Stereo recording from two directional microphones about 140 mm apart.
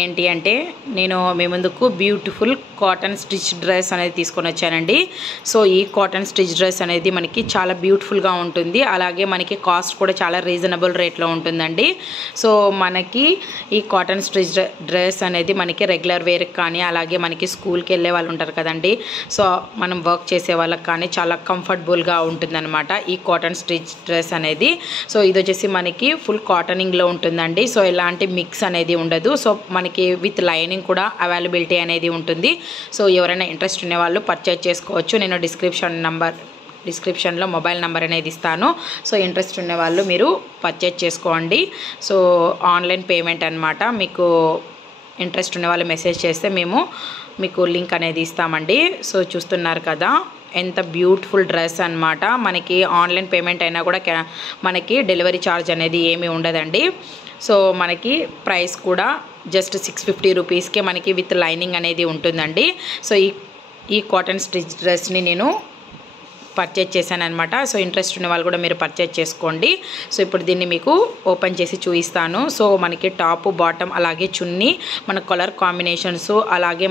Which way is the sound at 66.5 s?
Centre (ahead or behind).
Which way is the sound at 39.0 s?
20° right (ahead or behind).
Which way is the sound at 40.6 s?
Centre (ahead or behind).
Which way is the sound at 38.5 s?
5° right (ahead or behind).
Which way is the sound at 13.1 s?
25° right (ahead or behind).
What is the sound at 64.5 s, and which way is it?
A woman's voice, 20° right (ahead or behind).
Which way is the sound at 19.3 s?
5° right (ahead or behind).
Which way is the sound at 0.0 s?
5° right (ahead or behind).